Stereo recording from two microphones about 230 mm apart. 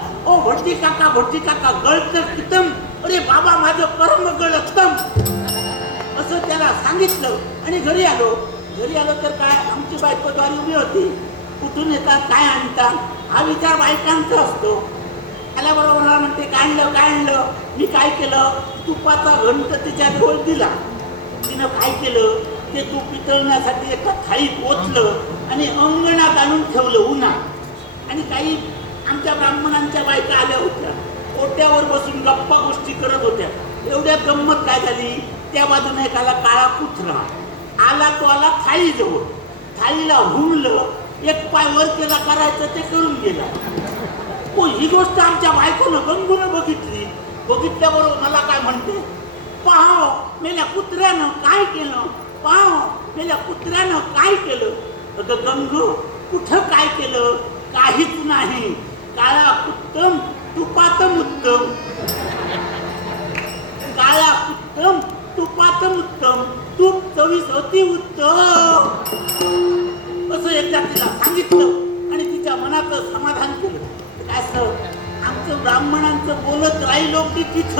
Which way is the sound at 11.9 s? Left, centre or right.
Left.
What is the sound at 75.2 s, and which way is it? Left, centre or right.
Music, left.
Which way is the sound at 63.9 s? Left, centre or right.
Left.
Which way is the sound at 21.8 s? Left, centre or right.
Left.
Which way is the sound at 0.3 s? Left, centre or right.
Left.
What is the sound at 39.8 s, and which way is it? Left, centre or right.
A man's voice, left.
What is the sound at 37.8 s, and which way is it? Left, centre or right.
A woman's voice, left.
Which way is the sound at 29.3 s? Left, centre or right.
Left.